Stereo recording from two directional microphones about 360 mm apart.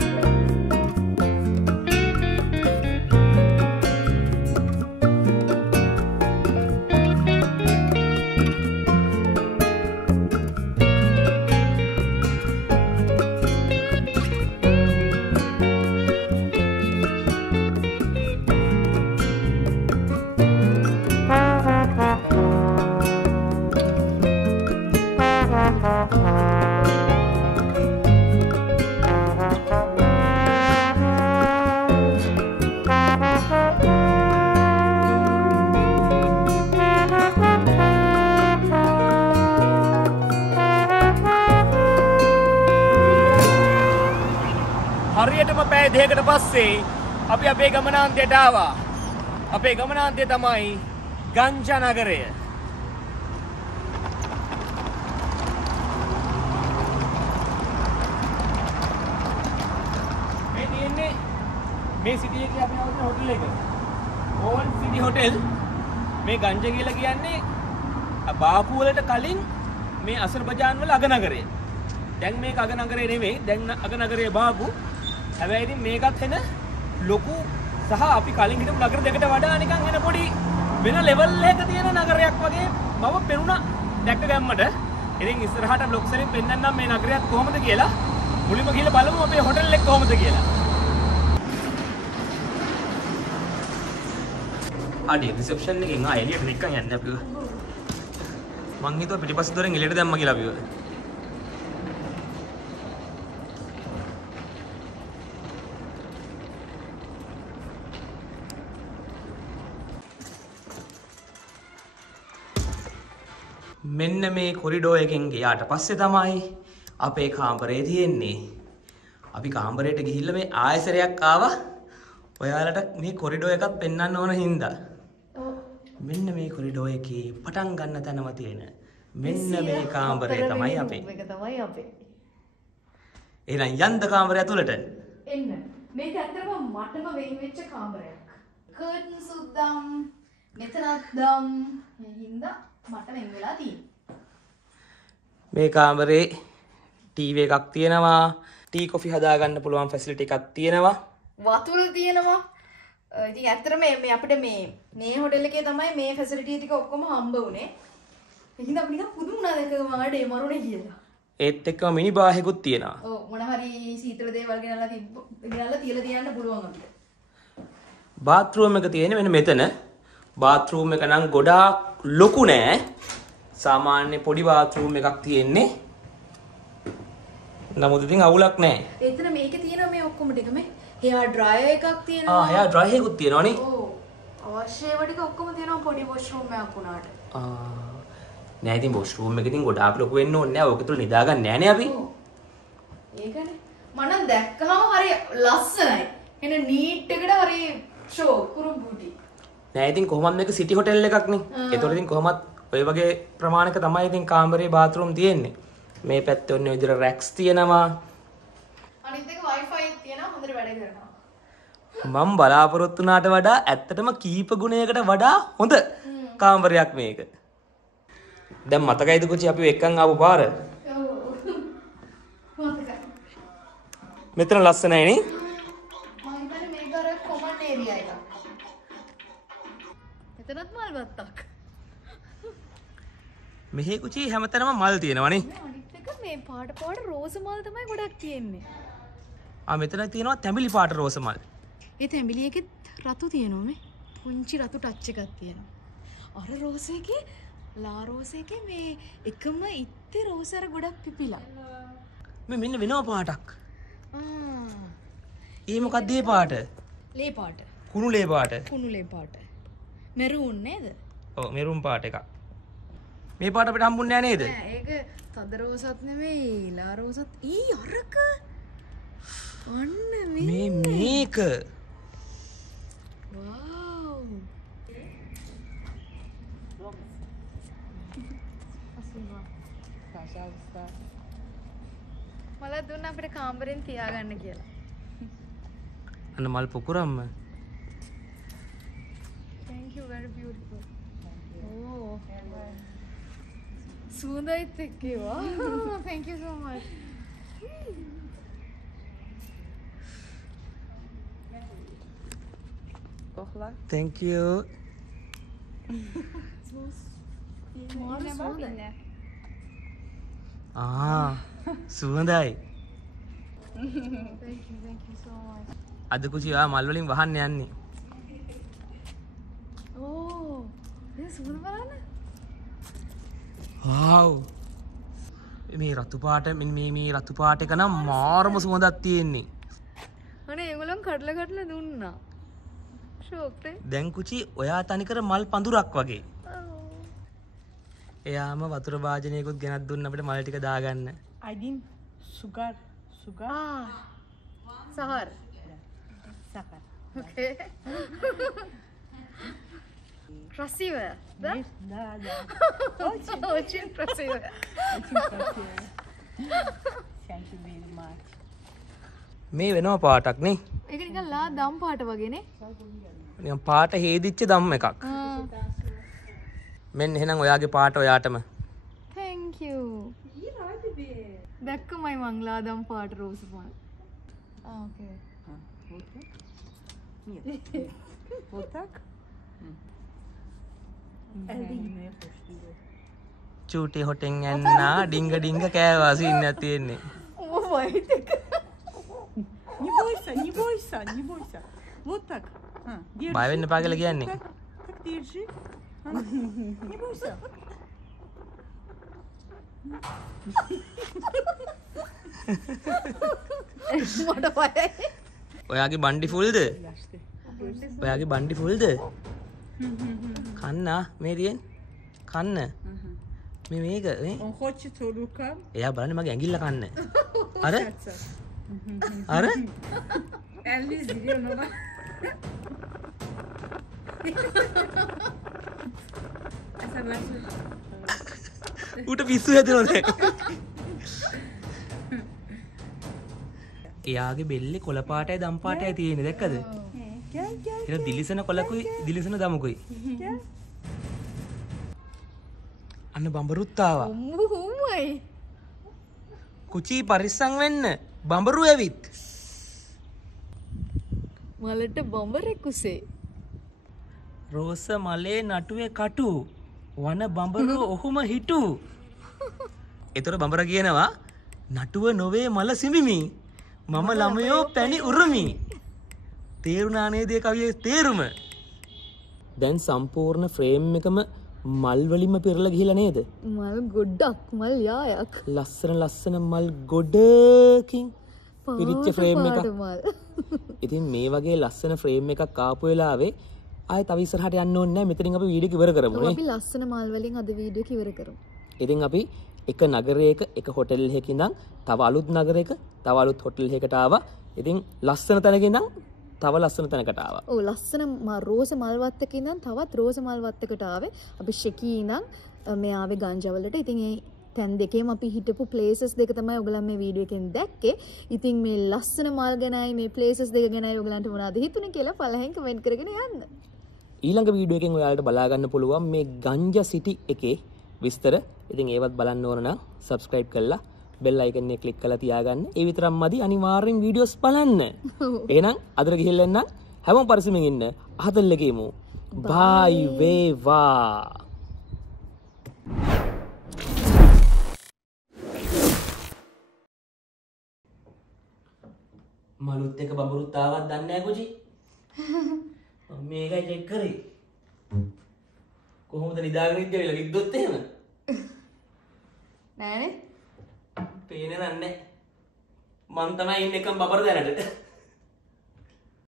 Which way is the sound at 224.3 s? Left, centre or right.
Centre.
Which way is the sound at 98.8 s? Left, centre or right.
Centre.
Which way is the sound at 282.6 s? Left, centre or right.
Centre.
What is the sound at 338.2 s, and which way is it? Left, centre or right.
A man's voice, centre.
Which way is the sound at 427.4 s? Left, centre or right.
Centre.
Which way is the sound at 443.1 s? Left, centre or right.
Centre.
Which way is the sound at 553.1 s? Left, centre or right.
Centre.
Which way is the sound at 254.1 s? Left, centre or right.
Left.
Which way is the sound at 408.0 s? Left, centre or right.
Centre.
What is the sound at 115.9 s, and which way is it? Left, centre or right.
A man's voice, centre.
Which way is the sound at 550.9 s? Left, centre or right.
Centre.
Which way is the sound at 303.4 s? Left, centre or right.
Centre.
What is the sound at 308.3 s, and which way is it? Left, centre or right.
Speech, centre.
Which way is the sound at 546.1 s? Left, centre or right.
Centre.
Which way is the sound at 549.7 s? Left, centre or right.
Centre.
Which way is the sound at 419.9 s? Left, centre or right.
Right.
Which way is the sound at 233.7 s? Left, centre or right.
Centre.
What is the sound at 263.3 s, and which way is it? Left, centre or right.
A man's voice, centre.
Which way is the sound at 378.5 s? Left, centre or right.
Centre.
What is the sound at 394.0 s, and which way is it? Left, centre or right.
Speech, centre.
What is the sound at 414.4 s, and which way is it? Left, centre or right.
A woman's voice, right.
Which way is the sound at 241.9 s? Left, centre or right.
Left.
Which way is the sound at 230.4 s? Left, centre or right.
Centre.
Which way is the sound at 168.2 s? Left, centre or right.
Centre.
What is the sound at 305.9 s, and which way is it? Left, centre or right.
A man's voice, centre.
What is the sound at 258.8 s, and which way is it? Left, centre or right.
Speech, centre.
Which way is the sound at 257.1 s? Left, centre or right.
Centre.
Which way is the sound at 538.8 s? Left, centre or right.
Centre.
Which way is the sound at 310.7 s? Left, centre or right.
Centre.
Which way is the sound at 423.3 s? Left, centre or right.
Centre.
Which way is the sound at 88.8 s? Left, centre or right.
Centre.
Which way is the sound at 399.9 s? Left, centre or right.
Centre.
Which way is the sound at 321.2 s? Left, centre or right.
Centre.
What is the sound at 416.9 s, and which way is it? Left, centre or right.
A woman's voice, right.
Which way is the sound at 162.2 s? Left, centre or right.
Centre.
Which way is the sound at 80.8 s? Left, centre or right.
Centre.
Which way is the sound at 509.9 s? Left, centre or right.
Centre.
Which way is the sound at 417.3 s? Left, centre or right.
Right.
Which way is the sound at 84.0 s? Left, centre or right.
Centre.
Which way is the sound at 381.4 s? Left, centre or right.
Centre.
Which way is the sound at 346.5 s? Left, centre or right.
Centre.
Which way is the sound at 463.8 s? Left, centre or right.
Centre.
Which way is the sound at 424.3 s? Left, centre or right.
Right.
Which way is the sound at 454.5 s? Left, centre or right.
Centre.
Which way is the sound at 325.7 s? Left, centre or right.
Centre.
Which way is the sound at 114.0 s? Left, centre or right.
Centre.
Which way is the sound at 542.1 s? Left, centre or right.
Centre.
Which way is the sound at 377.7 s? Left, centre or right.
Centre.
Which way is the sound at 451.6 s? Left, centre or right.
Right.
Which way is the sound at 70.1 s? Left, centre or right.
Centre.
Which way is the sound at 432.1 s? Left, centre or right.
Right.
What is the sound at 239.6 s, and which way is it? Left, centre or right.
A man's voice, centre.